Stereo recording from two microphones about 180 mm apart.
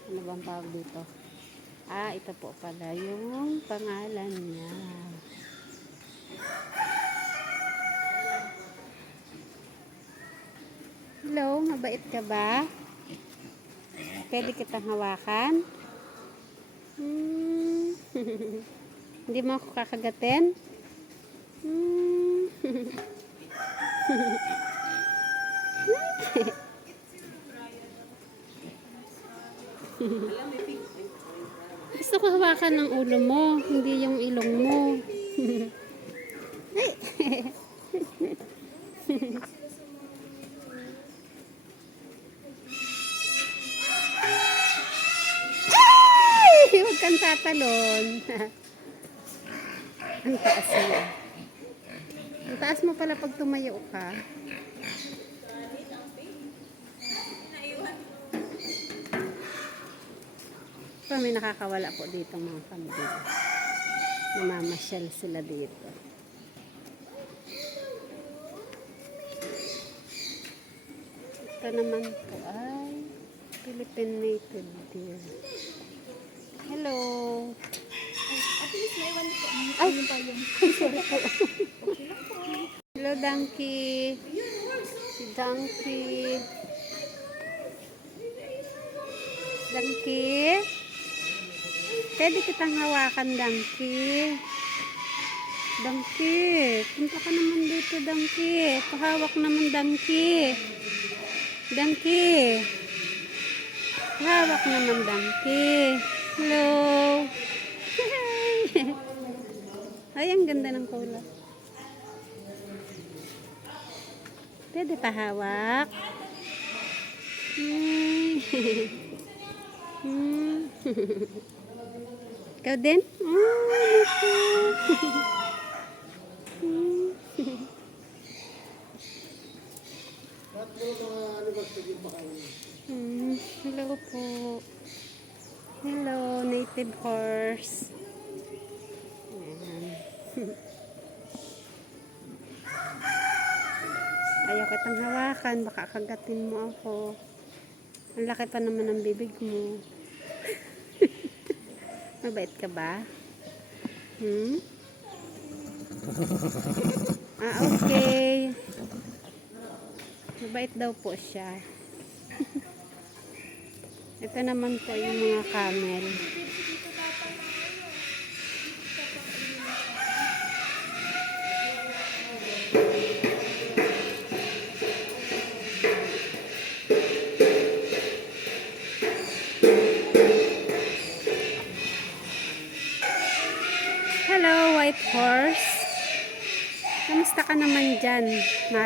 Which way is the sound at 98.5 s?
5° right (ahead or behind).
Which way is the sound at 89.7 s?
10° right (ahead or behind).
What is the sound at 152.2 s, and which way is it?
Speech, 10° right (ahead or behind).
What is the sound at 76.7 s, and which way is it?
Speech, 5° right (ahead or behind).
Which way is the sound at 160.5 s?
10° right (ahead or behind).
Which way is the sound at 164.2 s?
10° right (ahead or behind).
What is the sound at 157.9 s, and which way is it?
Speech, 10° right (ahead or behind).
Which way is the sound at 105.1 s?
Centre (ahead or behind).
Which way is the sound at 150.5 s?
15° right (ahead or behind).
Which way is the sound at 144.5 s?
10° right (ahead or behind).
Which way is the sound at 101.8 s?
10° right (ahead or behind).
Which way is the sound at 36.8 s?
15° right (ahead or behind).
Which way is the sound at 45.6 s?
15° right (ahead or behind).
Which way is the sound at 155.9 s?
25° left (ahead or behind).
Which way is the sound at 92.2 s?
10° right (ahead or behind).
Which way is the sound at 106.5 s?
Centre (ahead or behind).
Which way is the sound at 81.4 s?
5° left (ahead or behind).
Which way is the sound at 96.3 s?
15° right (ahead or behind).